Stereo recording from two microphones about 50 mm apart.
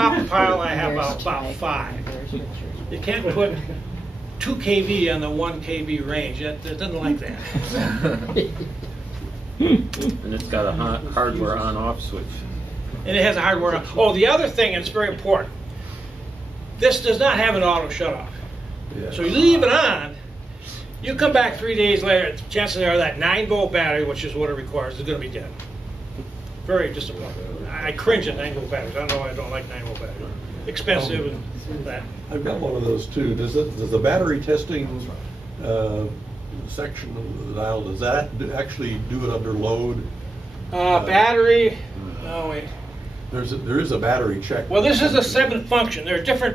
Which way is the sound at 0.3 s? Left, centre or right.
Centre.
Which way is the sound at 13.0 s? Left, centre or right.
Centre.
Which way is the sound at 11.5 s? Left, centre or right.
Right.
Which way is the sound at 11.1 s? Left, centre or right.
Right.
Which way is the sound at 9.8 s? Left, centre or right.
Centre.